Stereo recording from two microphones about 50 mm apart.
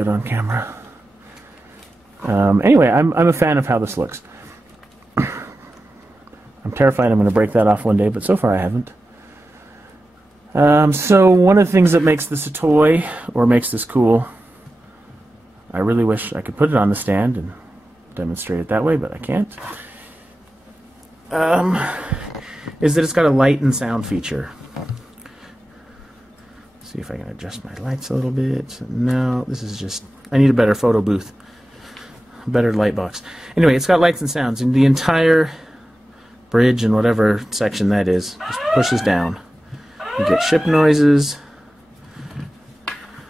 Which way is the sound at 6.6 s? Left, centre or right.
Right.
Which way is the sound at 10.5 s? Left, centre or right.
Right.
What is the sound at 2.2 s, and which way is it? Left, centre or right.
Speech, right.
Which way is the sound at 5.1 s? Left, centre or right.
Right.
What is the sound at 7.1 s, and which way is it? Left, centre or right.
Speech, right.